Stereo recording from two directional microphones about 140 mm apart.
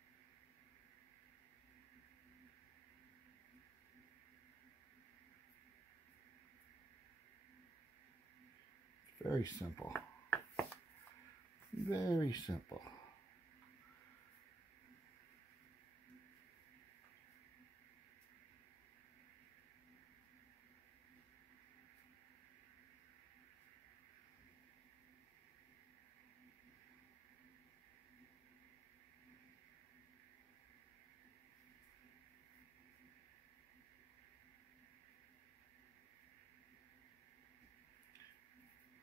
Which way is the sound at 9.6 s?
20° left (ahead or behind).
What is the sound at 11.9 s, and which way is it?
Speech, 25° left (ahead or behind).